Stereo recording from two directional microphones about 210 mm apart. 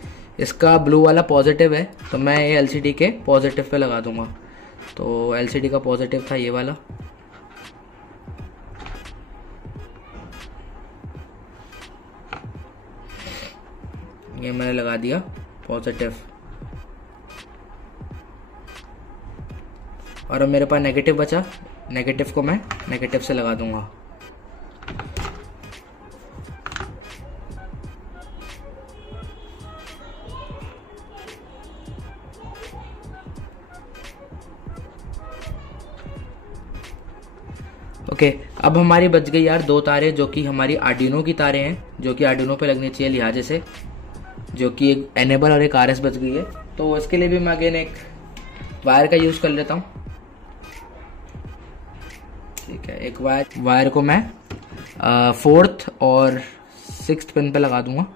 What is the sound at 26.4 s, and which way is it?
Music, centre (ahead or behind).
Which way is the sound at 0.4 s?
50° left (ahead or behind).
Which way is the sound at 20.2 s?
50° left (ahead or behind).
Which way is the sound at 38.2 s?
50° left (ahead or behind).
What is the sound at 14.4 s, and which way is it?
Speech, 50° left (ahead or behind).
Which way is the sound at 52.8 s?
45° left (ahead or behind).